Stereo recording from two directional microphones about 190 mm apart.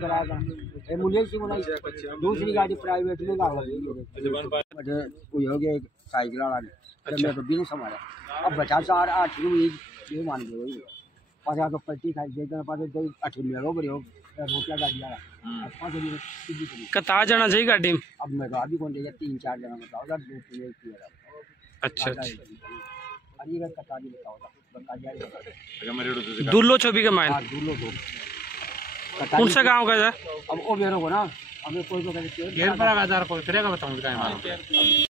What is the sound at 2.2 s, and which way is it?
A man's voice, 15° left (ahead or behind).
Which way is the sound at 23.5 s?
25° left (ahead or behind).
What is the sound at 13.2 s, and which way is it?
Speech, 20° left (ahead or behind).